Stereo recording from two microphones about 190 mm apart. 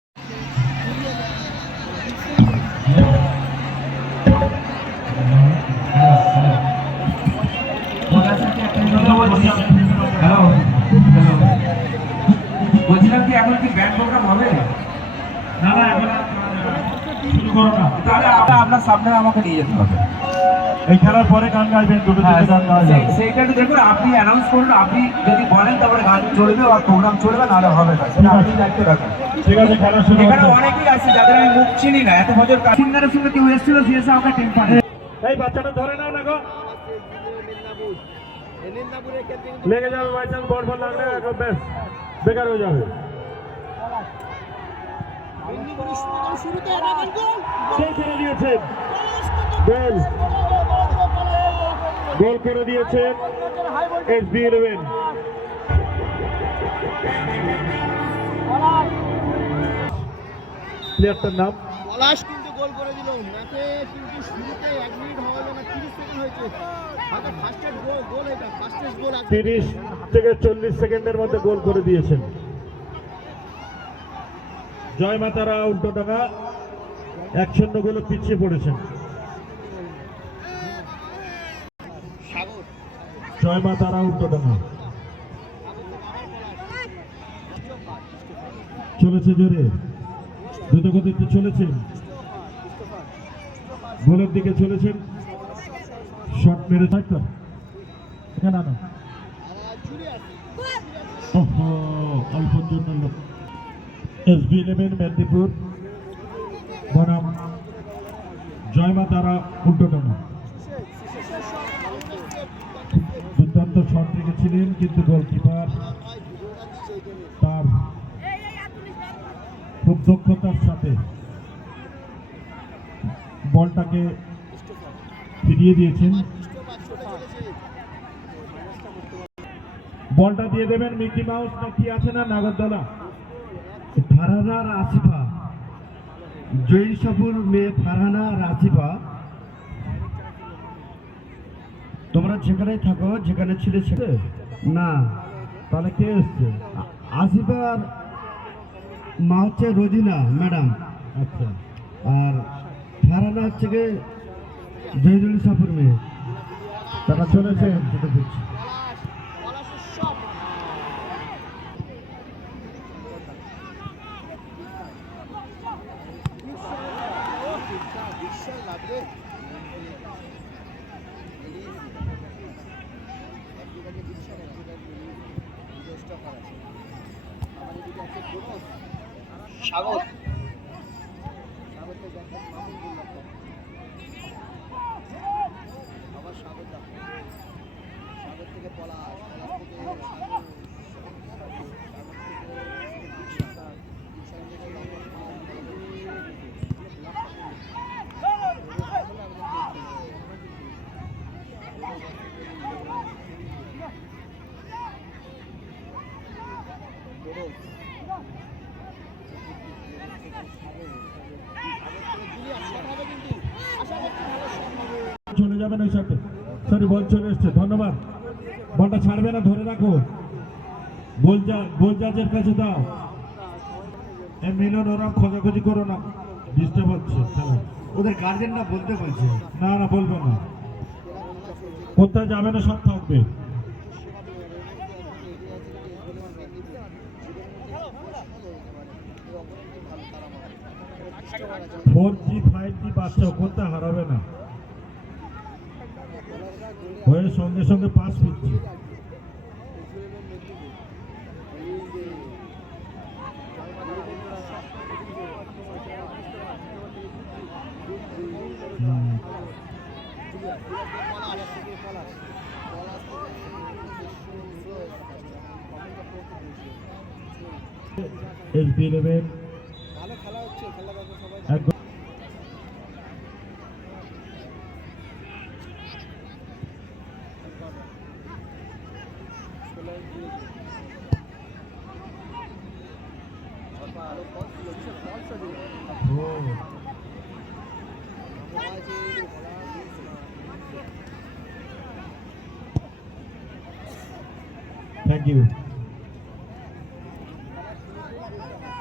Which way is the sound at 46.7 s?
30° right (ahead or behind).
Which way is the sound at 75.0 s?
30° left (ahead or behind).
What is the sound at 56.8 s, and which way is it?
Music, 70° right (ahead or behind).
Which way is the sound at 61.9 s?
70° right (ahead or behind).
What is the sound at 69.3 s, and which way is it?
A man's voice, 30° right (ahead or behind).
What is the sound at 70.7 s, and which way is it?
A man's voice, 10° right (ahead or behind).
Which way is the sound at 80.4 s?
30° left (ahead or behind).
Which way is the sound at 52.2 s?
55° right (ahead or behind).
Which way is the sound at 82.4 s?
45° right (ahead or behind).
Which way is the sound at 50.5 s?
25° right (ahead or behind).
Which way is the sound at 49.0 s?
25° right (ahead or behind).